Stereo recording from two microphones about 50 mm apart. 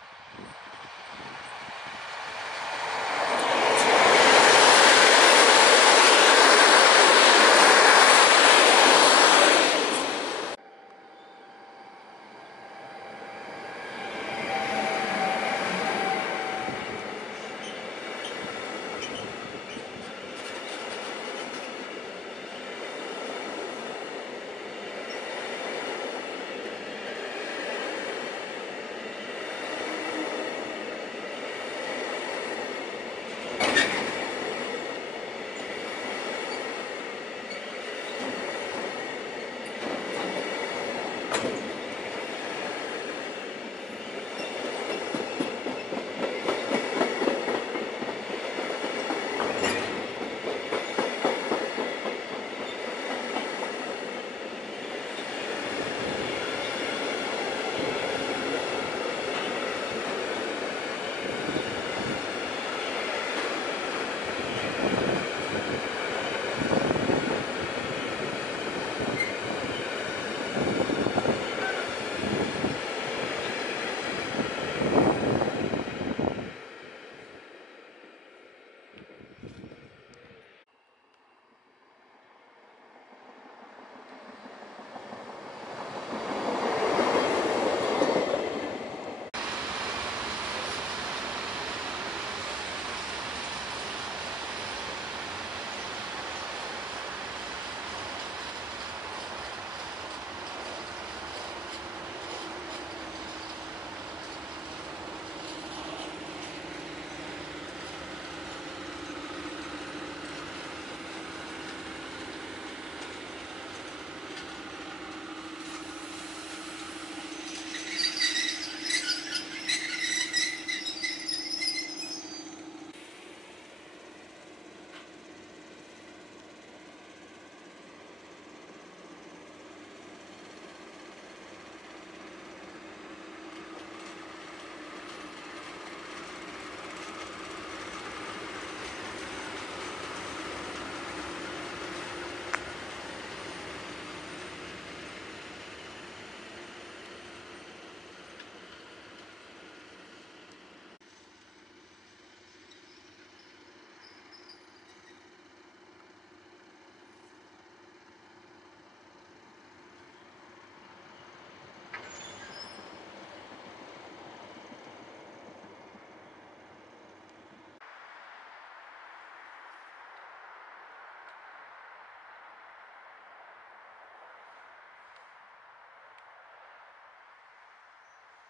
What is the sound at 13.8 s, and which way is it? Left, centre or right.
Train, centre.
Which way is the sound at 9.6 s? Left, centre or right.
Right.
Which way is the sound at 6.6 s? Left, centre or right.
Right.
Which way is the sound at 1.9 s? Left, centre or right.
Centre.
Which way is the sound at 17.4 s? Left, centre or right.
Centre.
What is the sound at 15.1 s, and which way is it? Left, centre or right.
Vehicle, centre.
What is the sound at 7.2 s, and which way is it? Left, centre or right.
Vehicle, right.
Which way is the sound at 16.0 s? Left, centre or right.
Right.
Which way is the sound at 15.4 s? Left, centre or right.
Centre.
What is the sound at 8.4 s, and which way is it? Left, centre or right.
Vehicle, right.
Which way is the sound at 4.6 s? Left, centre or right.
Centre.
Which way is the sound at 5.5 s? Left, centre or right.
Right.